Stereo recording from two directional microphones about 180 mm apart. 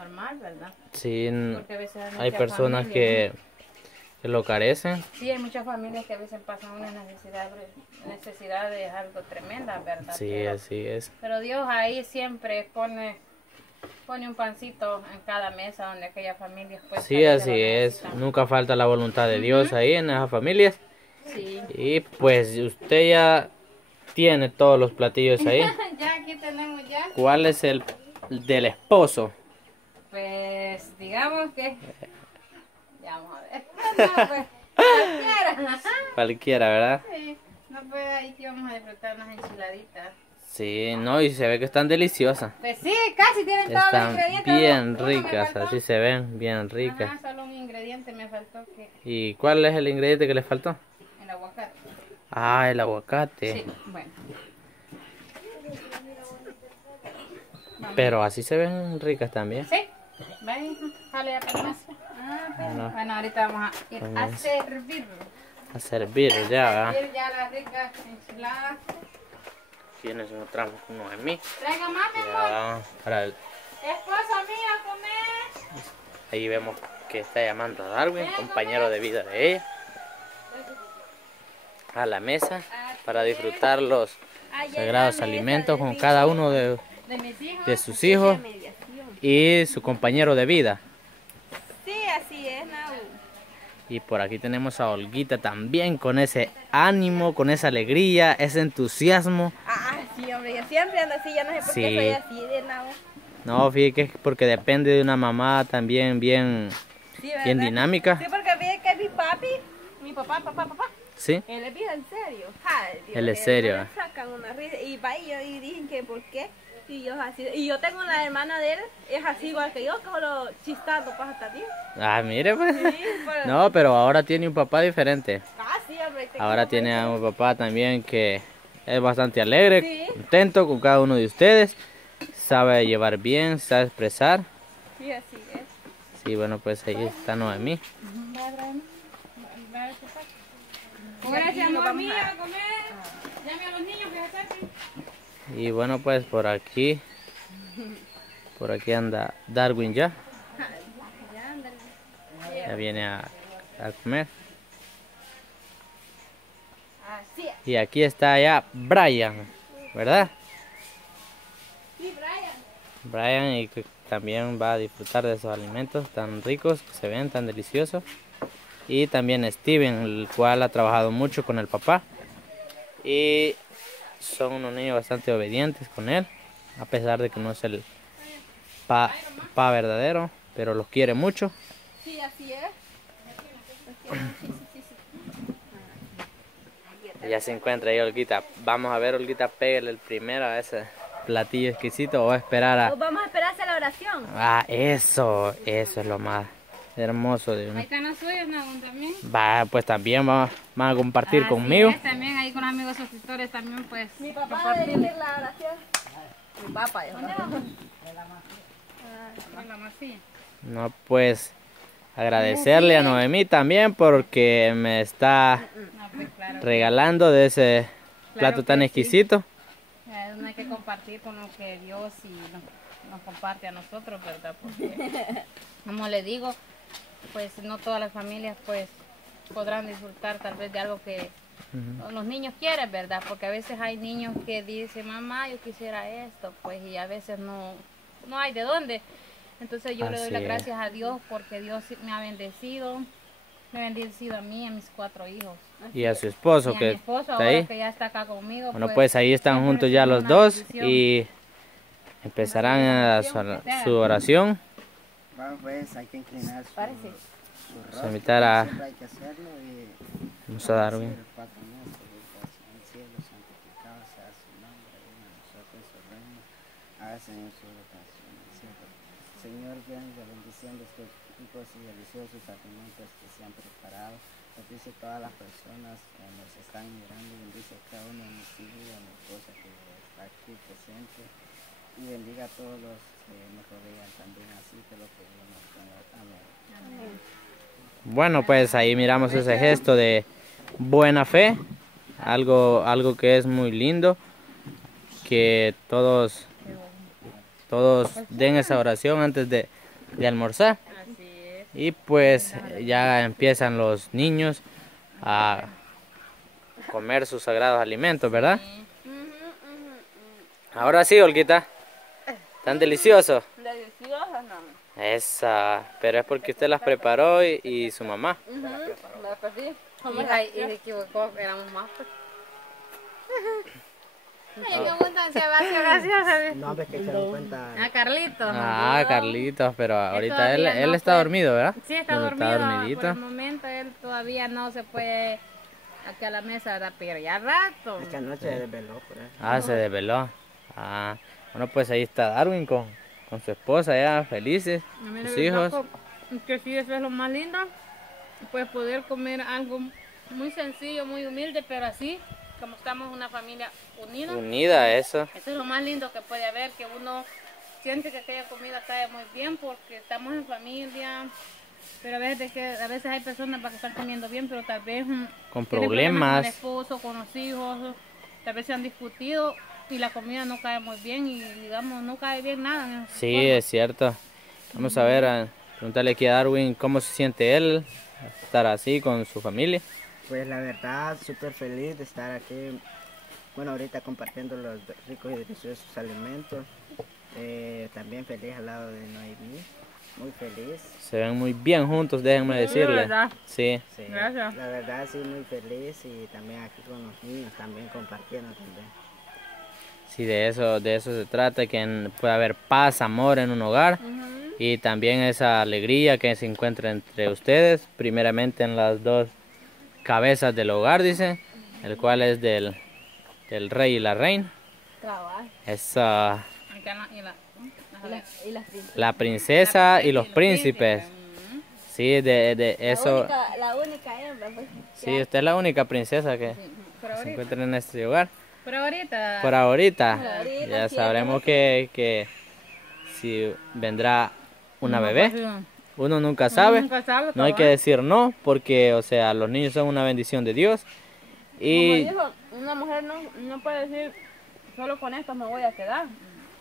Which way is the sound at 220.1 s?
15° right (ahead or behind).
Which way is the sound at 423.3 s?
30° right (ahead or behind).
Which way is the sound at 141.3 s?
55° right (ahead or behind).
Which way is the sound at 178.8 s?
5° left (ahead or behind).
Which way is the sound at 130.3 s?
5° left (ahead or behind).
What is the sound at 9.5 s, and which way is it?
Speech, centre (ahead or behind).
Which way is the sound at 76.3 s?
Centre (ahead or behind).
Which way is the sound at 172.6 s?
Centre (ahead or behind).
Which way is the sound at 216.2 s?
15° right (ahead or behind).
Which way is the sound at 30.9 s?
15° right (ahead or behind).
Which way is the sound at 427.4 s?
Centre (ahead or behind).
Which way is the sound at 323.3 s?
20° right (ahead or behind).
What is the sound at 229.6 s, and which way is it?
Speech, centre (ahead or behind).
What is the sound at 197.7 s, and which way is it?
Speech, 55° right (ahead or behind).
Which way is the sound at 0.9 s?
5° left (ahead or behind).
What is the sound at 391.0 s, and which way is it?
Speech, centre (ahead or behind).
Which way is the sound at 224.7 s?
35° left (ahead or behind).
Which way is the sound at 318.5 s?
20° right (ahead or behind).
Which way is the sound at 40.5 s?
Centre (ahead or behind).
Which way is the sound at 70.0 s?
Centre (ahead or behind).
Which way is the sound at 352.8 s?
5° right (ahead or behind).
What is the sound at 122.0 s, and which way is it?
A woman's voice, centre (ahead or behind).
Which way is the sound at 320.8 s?
20° right (ahead or behind).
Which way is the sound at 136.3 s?
Centre (ahead or behind).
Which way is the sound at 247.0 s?
15° right (ahead or behind).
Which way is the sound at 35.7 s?
Centre (ahead or behind).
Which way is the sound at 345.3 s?
Centre (ahead or behind).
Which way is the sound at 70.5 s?
Centre (ahead or behind).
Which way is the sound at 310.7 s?
Centre (ahead or behind).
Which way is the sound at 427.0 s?
15° left (ahead or behind).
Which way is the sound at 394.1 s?
10° right (ahead or behind).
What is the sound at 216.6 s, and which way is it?
Speech, 5° left (ahead or behind).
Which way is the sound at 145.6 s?
Centre (ahead or behind).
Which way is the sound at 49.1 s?
5° right (ahead or behind).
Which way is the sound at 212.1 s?
Centre (ahead or behind).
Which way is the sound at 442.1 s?
25° right (ahead or behind).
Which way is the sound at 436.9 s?
15° right (ahead or behind).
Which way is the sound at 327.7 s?
15° right (ahead or behind).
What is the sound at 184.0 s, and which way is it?
Speech, centre (ahead or behind).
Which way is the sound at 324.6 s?
25° right (ahead or behind).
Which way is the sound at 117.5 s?
5° right (ahead or behind).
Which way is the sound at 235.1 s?
Centre (ahead or behind).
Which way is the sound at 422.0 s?
Centre (ahead or behind).